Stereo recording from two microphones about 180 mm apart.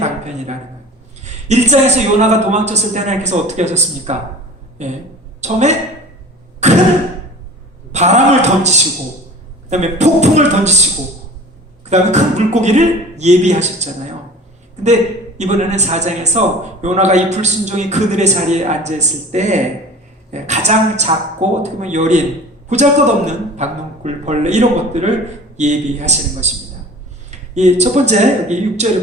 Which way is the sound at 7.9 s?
40° right (ahead or behind).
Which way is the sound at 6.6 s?
40° right (ahead or behind).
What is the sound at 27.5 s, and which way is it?
A man's voice, 40° right (ahead or behind).